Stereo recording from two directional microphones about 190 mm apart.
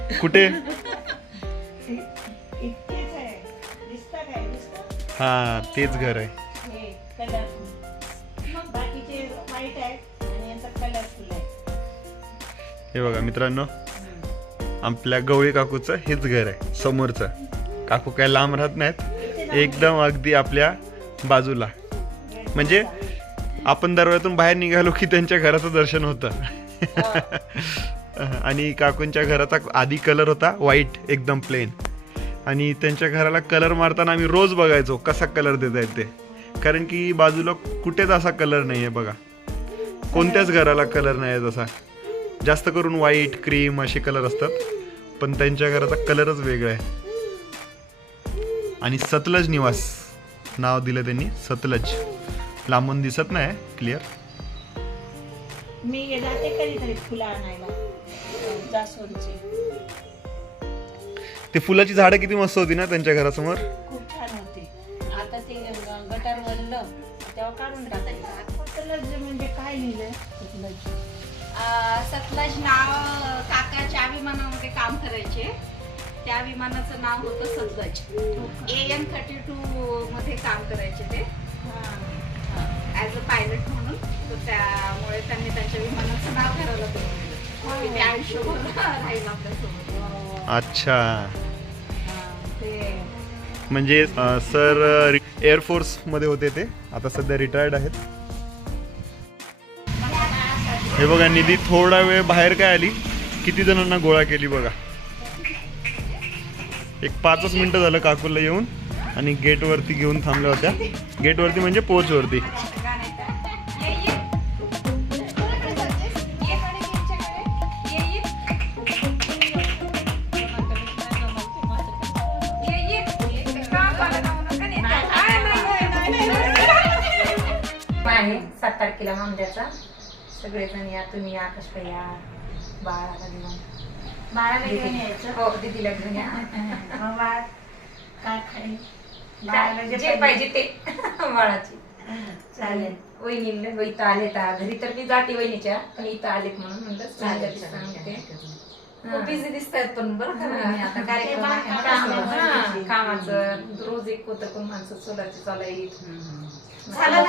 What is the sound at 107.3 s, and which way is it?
Speech, 15° right (ahead or behind).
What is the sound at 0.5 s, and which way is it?
Chuckle, 65° left (ahead or behind).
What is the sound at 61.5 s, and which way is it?
A man's voice, centre (ahead or behind).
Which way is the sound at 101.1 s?
Centre (ahead or behind).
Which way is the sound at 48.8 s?
Centre (ahead or behind).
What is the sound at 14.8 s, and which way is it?
Speech, 5° left (ahead or behind).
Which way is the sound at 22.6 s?
5° left (ahead or behind).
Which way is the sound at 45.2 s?
5° left (ahead or behind).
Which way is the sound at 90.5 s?
Centre (ahead or behind).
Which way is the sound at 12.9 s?
5° left (ahead or behind).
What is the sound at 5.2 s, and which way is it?
Speech, centre (ahead or behind).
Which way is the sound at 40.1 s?
Centre (ahead or behind).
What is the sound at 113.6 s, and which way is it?
Music, centre (ahead or behind).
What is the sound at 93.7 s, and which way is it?
Speech, 5° left (ahead or behind).